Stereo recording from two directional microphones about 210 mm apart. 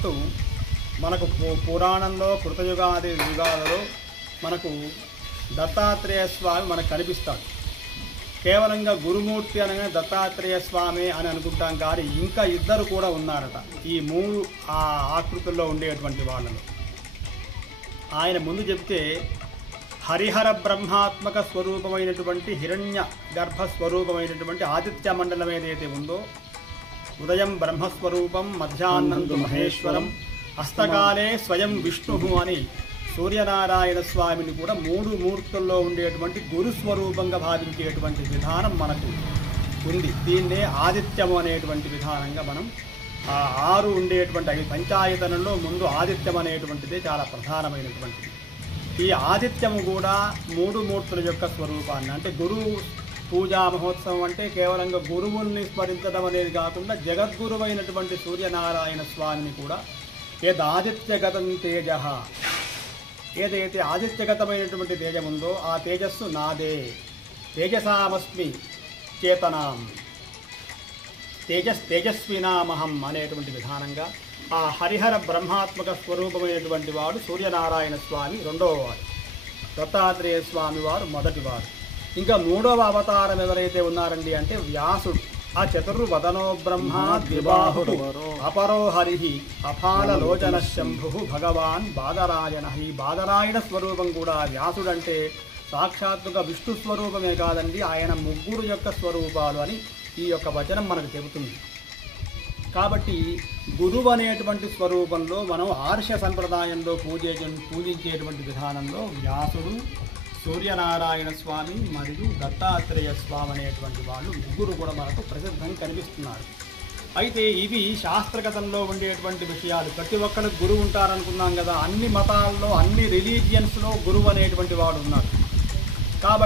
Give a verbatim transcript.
మనకు పురాణంలో కృతయుగాది యుగాలలో మనకు దత్తాత్రేయ స్వామి మనకు కనిపిస్తాడు. కేవలంగా గురుమూర్తి అనగానే దత్తాత్రేయ స్వామి అని అనుకుంటాం, కానీ ఇంకా ఇద్దరు కూడా ఉన్నారట ఈ మూడు ఆ ఆకృతుల్లో ఉండేటువంటి వాళ్ళలో. ఆయన ముందు చెప్తే హరిహర బ్రహ్మాత్మక స్వరూపమైనటువంటి హిరణ్య గర్భ స్వరూపమైనటువంటి ఆదిత్య మండలం ఏదైతే ఉందో, ఉదయం బ్రహ్మస్వరూపం మధ్యాహ్నందు మహేశ్వరం హస్తకాలే స్వయం విష్ణు అని సూర్యనారాయణ స్వామిని కూడా మూడు మూర్తుల్లో ఉండేటువంటి గురుస్వరూపంగా భావించేటువంటి విధానం మనకు ఉంది. దీన్నే ఆదిత్యము అనేటువంటి విధానంగా మనం ఆ ఆరు ఉండేటువంటి అవి పంచాయతనంలో ముందు ఆదిత్యం అనేటువంటిదే చాలా ప్రధానమైనటువంటిది. ఈ ఆదిత్యము కూడా మూడు మూర్తుల యొక్క స్వరూపాన్ని, అంటే గురువు పూజా మహోత్సవం అంటే కేవలంగా గురువుల్ని స్మరించడం అనేది కాకుండా జగద్గురువైనటువంటి సూర్యనారాయణ స్వామిని కూడా ఏది ఆదిత్యగతం తేజ, ఏదైతే ఆదిత్యగతమైనటువంటి తేజం ఉందో ఆ తేజస్సు నాదే, తేజసామస్మి చేతనాం తేజస్ తేజస్వినామహం అనేటువంటి విధానంగా ఆ హరిహర బ్రహ్మాత్మక స్వరూపమైనటువంటి వాడు సూర్యనారాయణ స్వామి రెండవ వాడు, దత్తాత్రేయ స్వామి వారు మొదటివారు. ఇంకా మూడవ అవతారం ఎవరైతే ఉన్నారండి అంటే వ్యాసుడు. ఆ చతుర్వదనో బ్రహ్మ ద్విబాహుడు అపరో హరి అపాలలోచన శంభు భగవాన్ బాదరాయణ. ఈ బాదరాయణ స్వరూపం కూడా వ్యాసుడంటే సాక్షాత్తుగా విష్ణు స్వరూపమే కాదండి, ఆయన ముగ్గురు యొక్క స్వరూపాలు అని ఈ యొక్క వచనం మనకు చెబుతుంది. కాబట్టి గురువు అనేటువంటి స్వరూపంలో మనం ఆర్ష సంప్రదాయంలో పూజే పూజించేటువంటి విధానంలో వ్యాసుడు, సూర్యనారాయణ స్వామి మరియు దత్తాత్రేయ స్వామి అనేటువంటి వాళ్ళు ముగ్గురు కూడా మనకు ప్రసిద్ధంగా కనిపిస్తున్నారు. అయితే ఇవి శాస్త్రగతంలో ఉండేటువంటి విషయాలు. ప్రతి ఒక్కరికి గురువు ఉంటారనుకున్నాం కదా, అన్ని మతాల్లో అన్ని రిలీజియన్స్లో గురువు అనేటువంటి వాడు ఉన్నారు. కాబట్టి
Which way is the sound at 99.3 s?
20° right (ahead or behind).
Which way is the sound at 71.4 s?
25° right (ahead or behind).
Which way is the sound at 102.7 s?
20° right (ahead or behind).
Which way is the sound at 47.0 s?
15° right (ahead or behind).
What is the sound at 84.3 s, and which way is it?
Speech, 15° right (ahead or behind).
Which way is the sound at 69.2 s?
20° right (ahead or behind).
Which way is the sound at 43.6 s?
15° right (ahead or behind).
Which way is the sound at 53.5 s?
15° right (ahead or behind).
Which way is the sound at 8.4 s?
15° right (ahead or behind).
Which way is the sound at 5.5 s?
15° right (ahead or behind).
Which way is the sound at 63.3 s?
15° right (ahead or behind).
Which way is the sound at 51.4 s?
15° right (ahead or behind).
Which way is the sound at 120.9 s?
15° right (ahead or behind).